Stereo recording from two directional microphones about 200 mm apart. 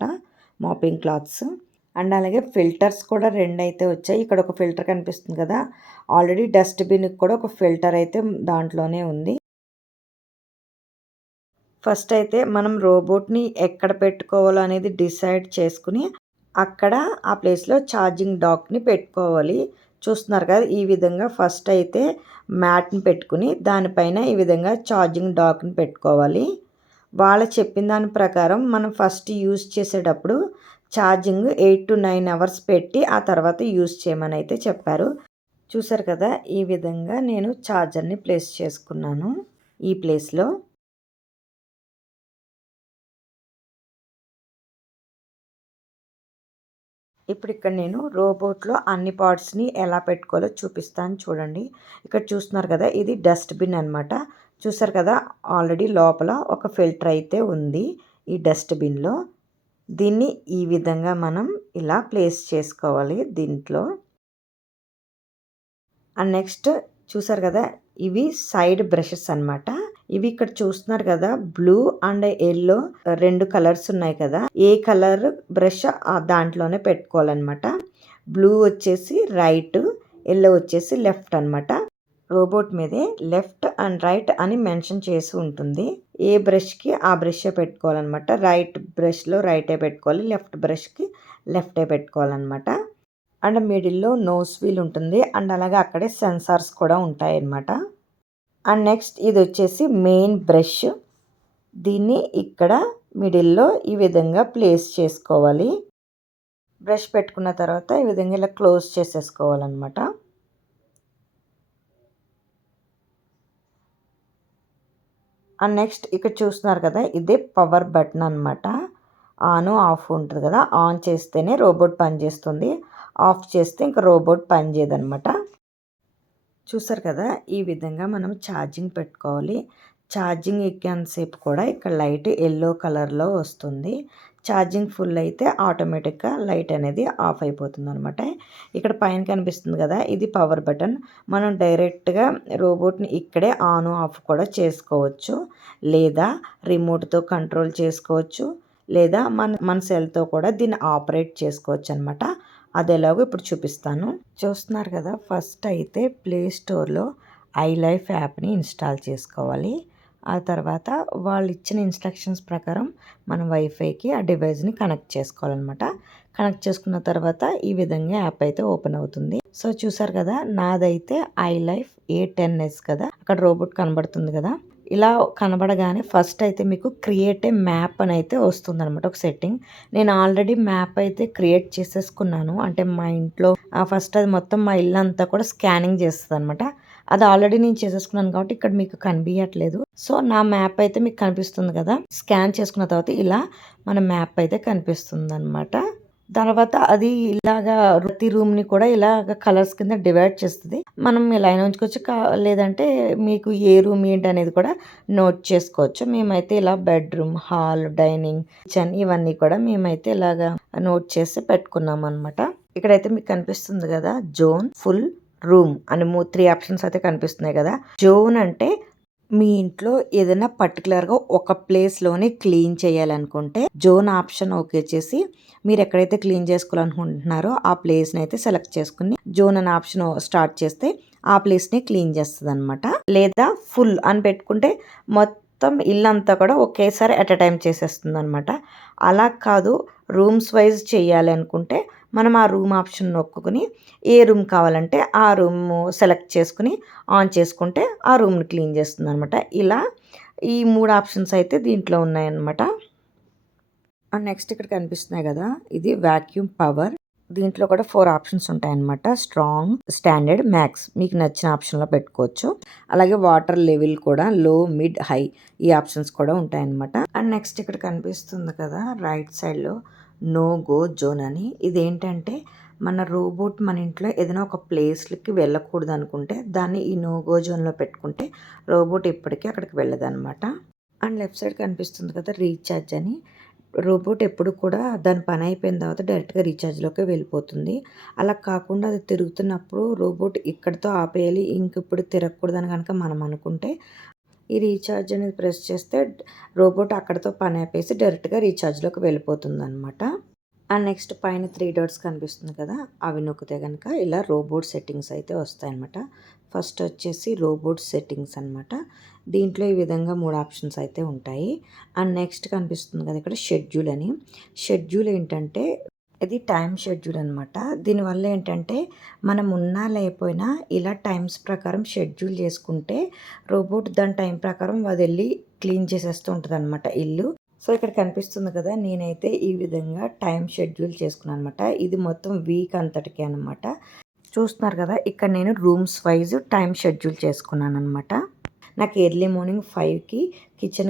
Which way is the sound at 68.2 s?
5° right (ahead or behind).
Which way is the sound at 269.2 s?
5° right (ahead or behind).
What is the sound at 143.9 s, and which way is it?
Speech, 5° right (ahead or behind).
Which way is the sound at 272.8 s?
5° right (ahead or behind).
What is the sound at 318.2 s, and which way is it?
A woman's voice, centre (ahead or behind).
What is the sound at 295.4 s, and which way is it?
A woman's voice, 5° right (ahead or behind).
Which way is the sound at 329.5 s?
5° right (ahead or behind).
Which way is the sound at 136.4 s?
5° right (ahead or behind).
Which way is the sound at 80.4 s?
5° right (ahead or behind).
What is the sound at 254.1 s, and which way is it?
Speech, 5° right (ahead or behind).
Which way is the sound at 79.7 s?
5° right (ahead or behind).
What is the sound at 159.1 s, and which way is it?
Speech, 5° right (ahead or behind).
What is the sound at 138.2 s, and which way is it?
Speech, 5° right (ahead or behind).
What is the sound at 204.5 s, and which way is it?
Speech, 5° right (ahead or behind).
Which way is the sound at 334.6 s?
5° left (ahead or behind).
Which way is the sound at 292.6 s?
5° right (ahead or behind).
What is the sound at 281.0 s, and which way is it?
Speech, 5° right (ahead or behind).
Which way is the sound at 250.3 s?
5° right (ahead or behind).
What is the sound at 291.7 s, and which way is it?
Speech, 60° right (ahead or behind).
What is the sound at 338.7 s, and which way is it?
Speech, 10° right (ahead or behind).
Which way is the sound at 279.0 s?
5° right (ahead or behind).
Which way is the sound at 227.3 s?
Centre (ahead or behind).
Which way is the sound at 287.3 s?
5° right (ahead or behind).